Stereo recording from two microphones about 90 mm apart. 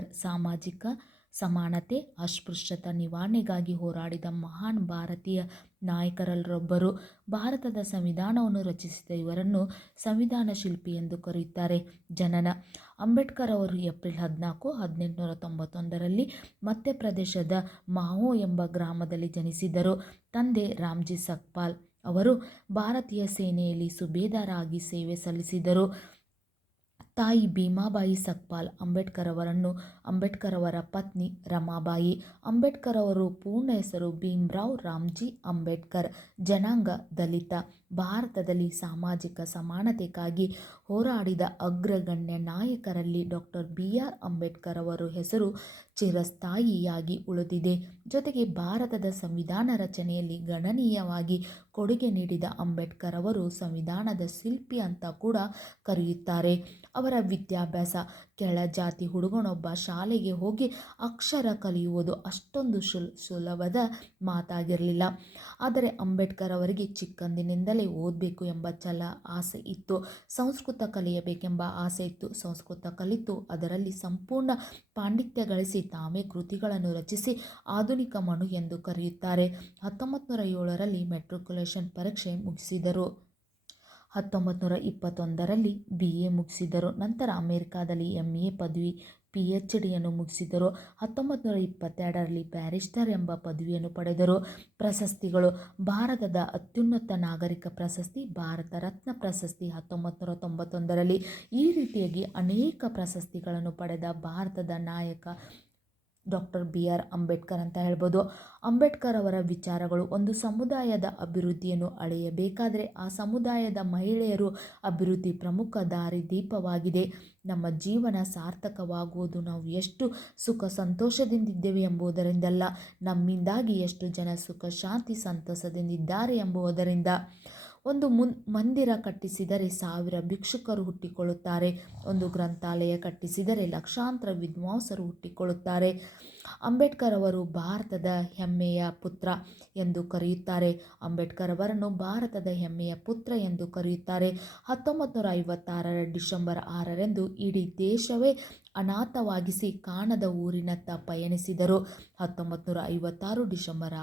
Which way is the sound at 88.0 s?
25° right (ahead or behind).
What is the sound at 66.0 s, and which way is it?
Speech, 40° right (ahead or behind).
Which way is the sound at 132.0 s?
30° right (ahead or behind).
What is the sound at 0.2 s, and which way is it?
A woman's voice, 15° right (ahead or behind).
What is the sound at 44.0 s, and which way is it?
Speech, 30° right (ahead or behind).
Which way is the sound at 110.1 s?
20° right (ahead or behind).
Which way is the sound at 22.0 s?
20° right (ahead or behind).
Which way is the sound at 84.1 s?
25° right (ahead or behind).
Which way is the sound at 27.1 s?
25° right (ahead or behind).